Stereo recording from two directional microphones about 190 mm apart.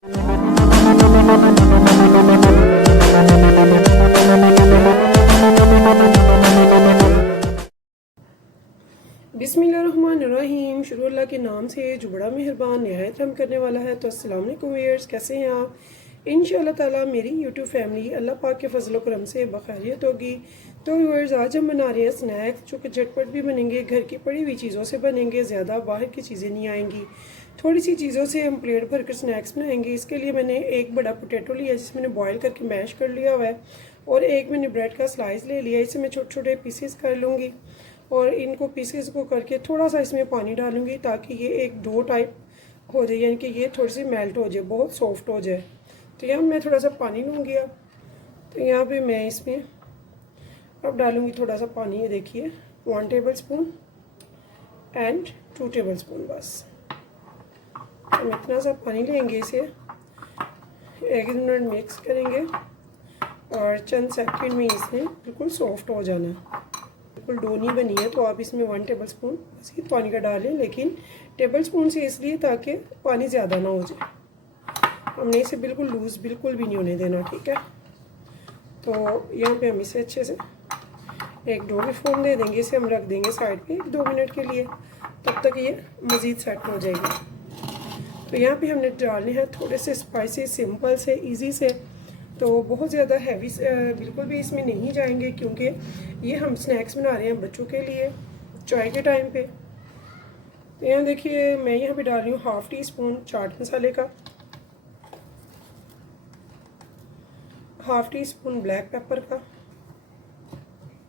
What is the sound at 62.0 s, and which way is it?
Dishes, 40° left (ahead or behind).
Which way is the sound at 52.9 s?
40° left (ahead or behind).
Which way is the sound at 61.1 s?
45° left (ahead or behind).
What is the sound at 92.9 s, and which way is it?
Speech, 45° left (ahead or behind).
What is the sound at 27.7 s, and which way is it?
A woman's voice, 45° left (ahead or behind).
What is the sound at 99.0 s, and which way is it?
Speech, 45° left (ahead or behind).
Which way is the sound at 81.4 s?
45° left (ahead or behind).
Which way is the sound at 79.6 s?
45° left (ahead or behind).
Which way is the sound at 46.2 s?
40° left (ahead or behind).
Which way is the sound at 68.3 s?
40° left (ahead or behind).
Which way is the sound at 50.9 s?
40° left (ahead or behind).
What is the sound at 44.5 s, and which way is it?
Dishes, 40° left (ahead or behind).